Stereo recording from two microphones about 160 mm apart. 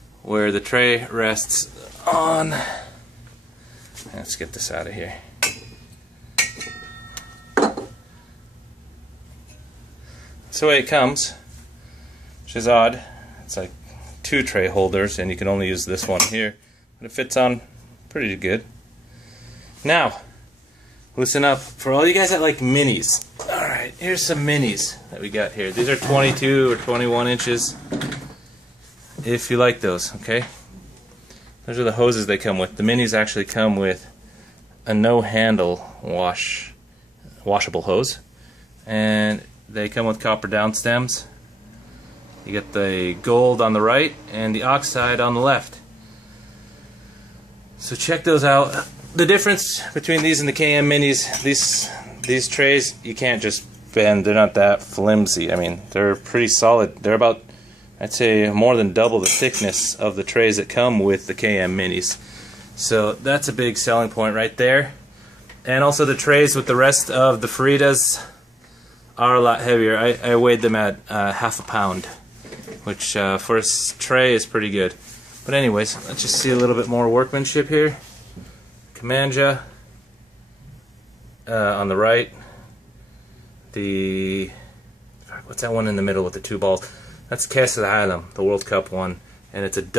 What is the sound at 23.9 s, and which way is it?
Speech, centre (ahead or behind).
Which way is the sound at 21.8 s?
20° left (ahead or behind).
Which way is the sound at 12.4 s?
Centre (ahead or behind).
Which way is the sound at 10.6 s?
Centre (ahead or behind).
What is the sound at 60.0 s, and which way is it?
Speech, 20° right (ahead or behind).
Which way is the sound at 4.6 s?
Centre (ahead or behind).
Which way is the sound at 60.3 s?
5° right (ahead or behind).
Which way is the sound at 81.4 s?
15° left (ahead or behind).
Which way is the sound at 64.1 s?
15° right (ahead or behind).